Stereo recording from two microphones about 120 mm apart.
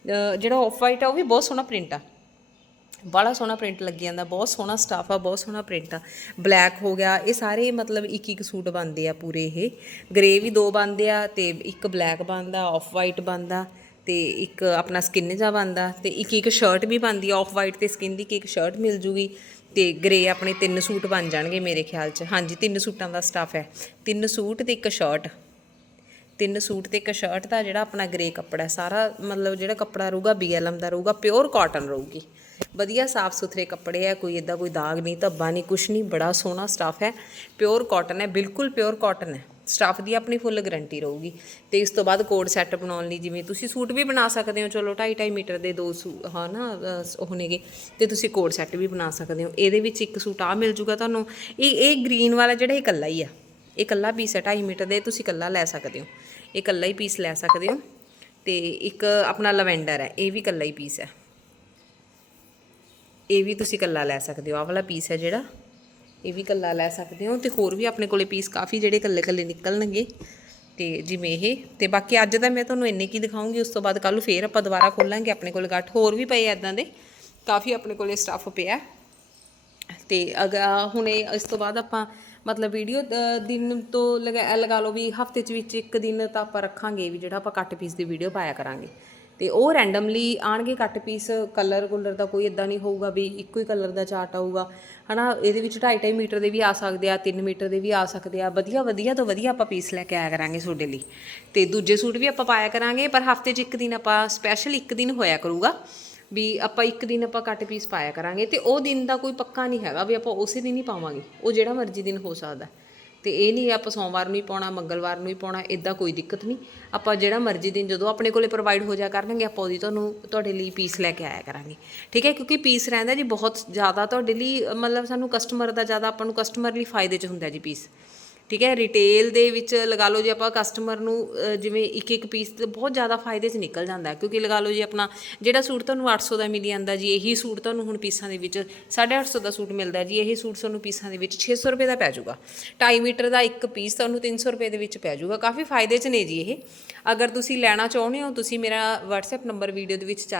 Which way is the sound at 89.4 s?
25° right (ahead or behind).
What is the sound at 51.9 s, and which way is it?
Speech, 25° right (ahead or behind).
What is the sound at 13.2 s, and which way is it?
A woman's voice, 25° right (ahead or behind).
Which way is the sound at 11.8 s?
40° right (ahead or behind).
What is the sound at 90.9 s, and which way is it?
A woman's voice, 25° left (ahead or behind).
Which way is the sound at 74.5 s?
15° right (ahead or behind).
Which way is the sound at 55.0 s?
35° right (ahead or behind).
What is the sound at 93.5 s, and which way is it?
A woman's voice, 25° right (ahead or behind).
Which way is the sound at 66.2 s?
30° left (ahead or behind).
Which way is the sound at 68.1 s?
20° right (ahead or behind).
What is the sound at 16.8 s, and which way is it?
Speech, 5° right (ahead or behind).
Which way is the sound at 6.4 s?
20° right (ahead or behind).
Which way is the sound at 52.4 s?
10° right (ahead or behind).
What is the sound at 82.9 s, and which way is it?
Speech, 35° left (ahead or behind).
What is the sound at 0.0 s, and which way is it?
A woman's voice, 40° right (ahead or behind).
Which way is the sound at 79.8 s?
15° right (ahead or behind).